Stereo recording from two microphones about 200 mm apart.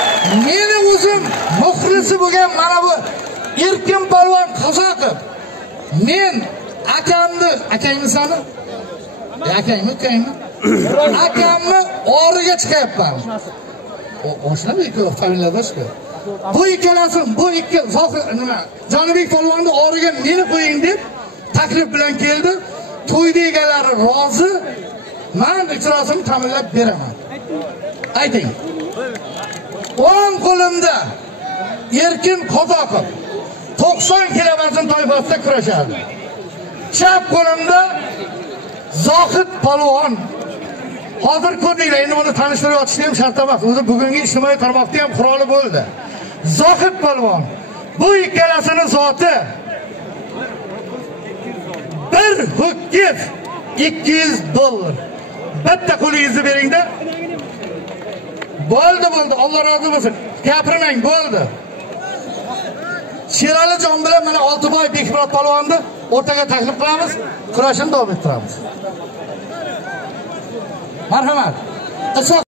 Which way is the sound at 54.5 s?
40° right (ahead or behind).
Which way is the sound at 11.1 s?
50° right (ahead or behind).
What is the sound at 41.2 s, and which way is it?
A man's voice, 40° right (ahead or behind).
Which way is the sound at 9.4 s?
55° right (ahead or behind).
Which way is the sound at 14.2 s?
50° right (ahead or behind).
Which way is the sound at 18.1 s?
50° right (ahead or behind).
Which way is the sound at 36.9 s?
45° right (ahead or behind).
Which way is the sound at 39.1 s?
45° right (ahead or behind).